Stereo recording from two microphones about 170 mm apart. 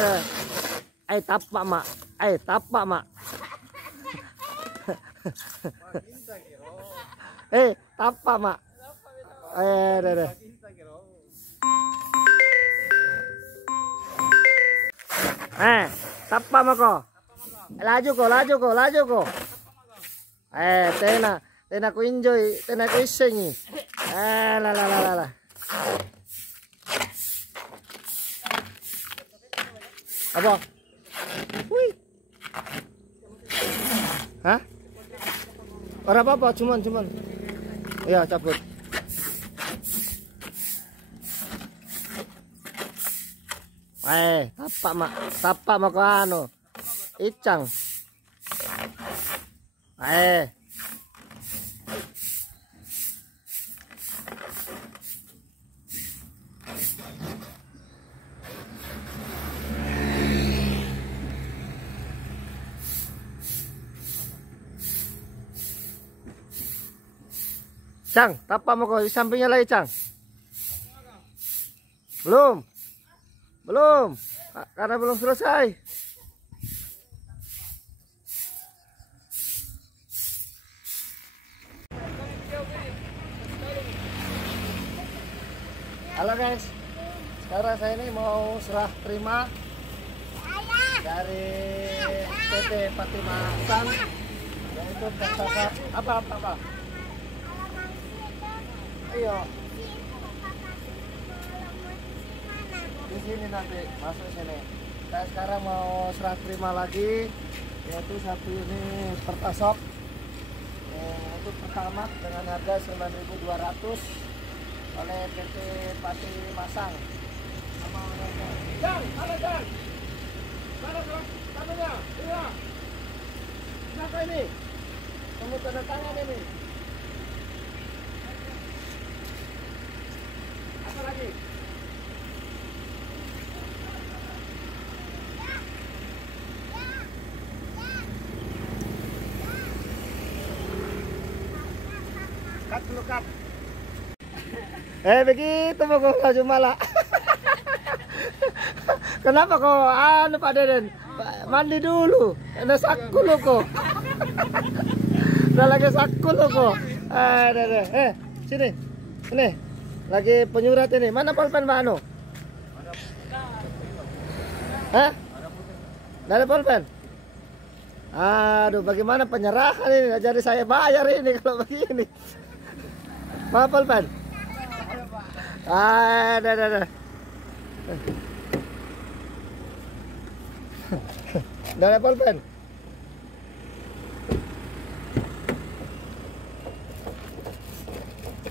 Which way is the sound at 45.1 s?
5° right (ahead or behind).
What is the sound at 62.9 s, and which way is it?
Spray, 80° right.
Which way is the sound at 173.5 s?
20° right (ahead or behind).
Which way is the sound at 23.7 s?
15° right (ahead or behind).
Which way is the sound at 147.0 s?
20° right (ahead or behind).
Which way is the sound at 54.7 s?
Centre (ahead or behind).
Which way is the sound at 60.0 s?
80° left.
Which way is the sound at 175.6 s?
25° right (ahead or behind).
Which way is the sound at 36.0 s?
45° right (ahead or behind).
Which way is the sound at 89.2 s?
5° right (ahead or behind).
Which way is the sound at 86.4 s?
35° right (ahead or behind).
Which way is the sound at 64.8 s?
70° right (ahead or behind).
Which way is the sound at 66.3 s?
85° right.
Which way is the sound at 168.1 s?
40° right (ahead or behind).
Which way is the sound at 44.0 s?
30° right (ahead or behind).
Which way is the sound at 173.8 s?
35° right (ahead or behind).